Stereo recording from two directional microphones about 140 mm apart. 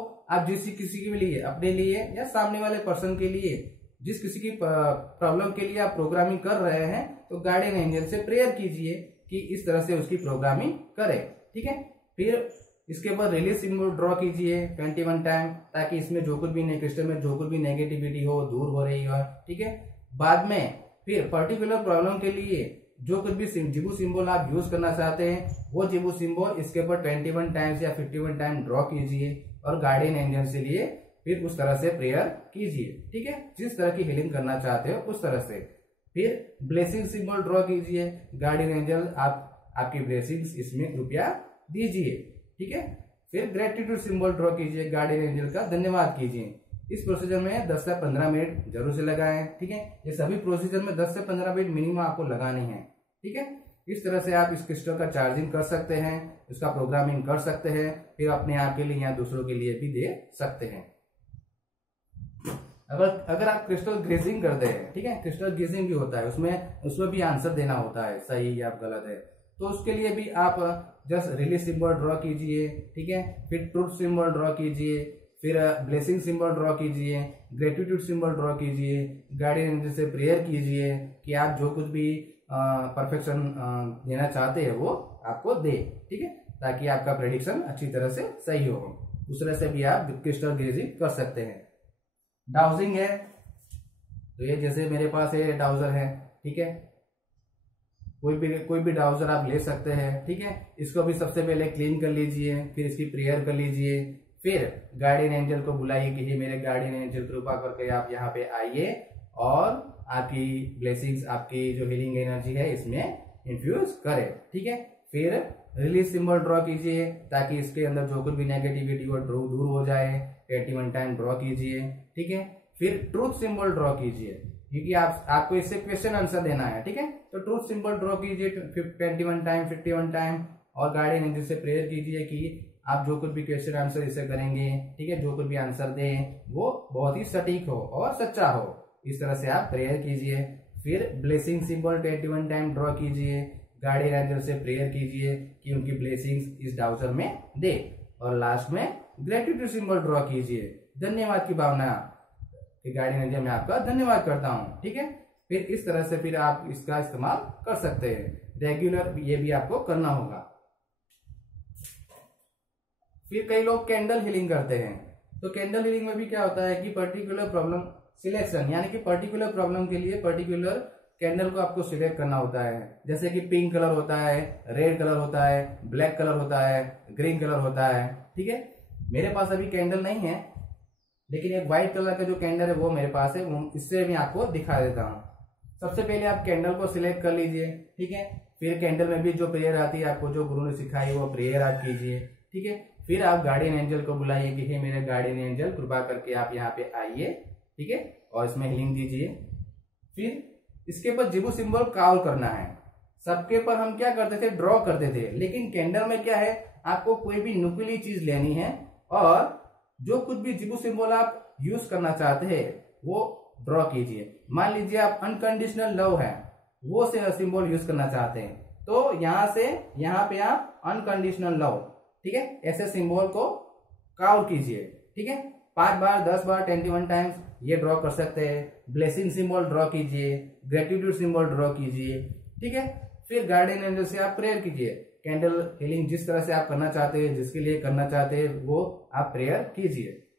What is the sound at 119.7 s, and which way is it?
Speech, 10° left (ahead or behind).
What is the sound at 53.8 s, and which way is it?
A man's voice, 15° left (ahead or behind).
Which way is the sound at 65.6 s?
15° left (ahead or behind).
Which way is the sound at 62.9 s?
10° left (ahead or behind).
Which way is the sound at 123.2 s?
15° left (ahead or behind).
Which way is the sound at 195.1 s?
15° left (ahead or behind).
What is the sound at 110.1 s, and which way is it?
Speech, 15° left (ahead or behind).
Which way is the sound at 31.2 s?
15° left (ahead or behind).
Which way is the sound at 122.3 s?
15° left (ahead or behind).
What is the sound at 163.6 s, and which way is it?
A man's voice, 15° left (ahead or behind).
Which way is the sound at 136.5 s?
10° left (ahead or behind).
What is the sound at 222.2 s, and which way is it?
A man's voice, 15° left (ahead or behind).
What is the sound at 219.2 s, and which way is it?
Speech, 15° left (ahead or behind).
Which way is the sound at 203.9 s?
15° left (ahead or behind).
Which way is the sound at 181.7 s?
15° left (ahead or behind).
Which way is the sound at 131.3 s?
10° left (ahead or behind).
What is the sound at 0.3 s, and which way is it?
Speech, 10° left (ahead or behind).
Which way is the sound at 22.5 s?
10° left (ahead or behind).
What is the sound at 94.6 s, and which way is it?
A man's voice, 15° left (ahead or behind).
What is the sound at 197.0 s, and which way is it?
Speech, 15° left (ahead or behind).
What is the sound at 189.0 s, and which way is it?
Speech, 15° left (ahead or behind).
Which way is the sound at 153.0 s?
15° left (ahead or behind).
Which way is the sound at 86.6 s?
10° left (ahead or behind).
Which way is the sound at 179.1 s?
15° left (ahead or behind).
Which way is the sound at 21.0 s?
10° left (ahead or behind).